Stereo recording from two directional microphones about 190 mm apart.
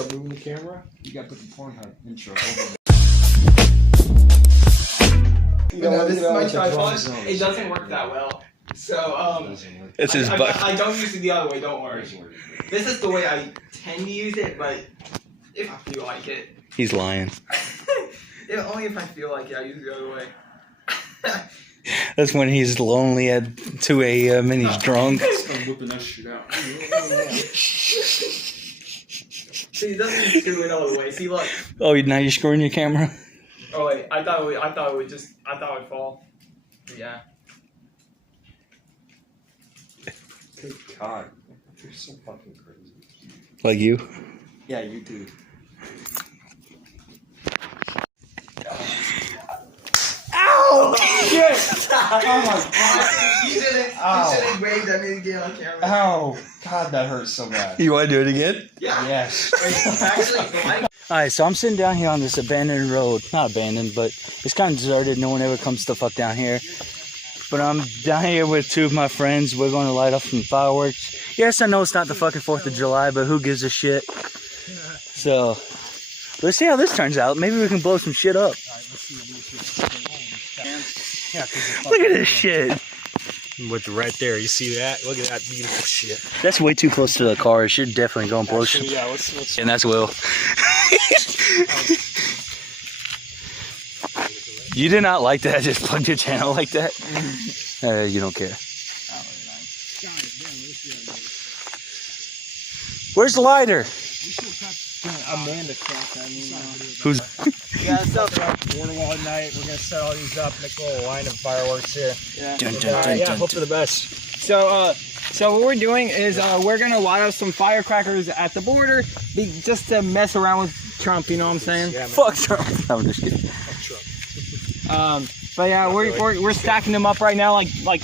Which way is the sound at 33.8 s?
10° left (ahead or behind).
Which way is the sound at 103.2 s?
20° left (ahead or behind).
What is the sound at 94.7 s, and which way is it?
Speech, centre (ahead or behind).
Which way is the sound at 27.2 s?
45° right (ahead or behind).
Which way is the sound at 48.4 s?
10° right (ahead or behind).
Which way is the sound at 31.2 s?
Centre (ahead or behind).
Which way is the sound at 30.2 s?
35° right (ahead or behind).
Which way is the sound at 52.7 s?
15° right (ahead or behind).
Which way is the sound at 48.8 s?
25° right (ahead or behind).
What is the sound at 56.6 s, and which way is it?
Speech, 25° left (ahead or behind).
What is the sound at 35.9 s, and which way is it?
A man's voice, 10° left (ahead or behind).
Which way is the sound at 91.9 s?
25° left (ahead or behind).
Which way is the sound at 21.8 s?
Centre (ahead or behind).